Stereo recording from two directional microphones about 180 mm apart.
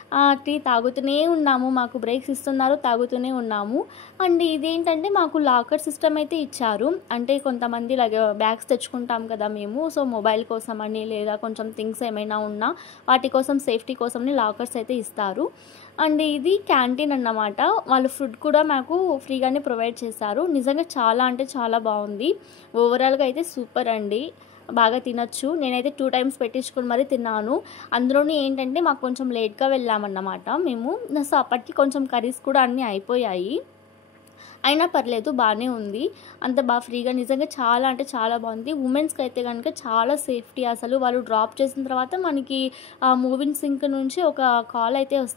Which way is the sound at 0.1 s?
40° left (ahead or behind).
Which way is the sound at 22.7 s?
35° left (ahead or behind).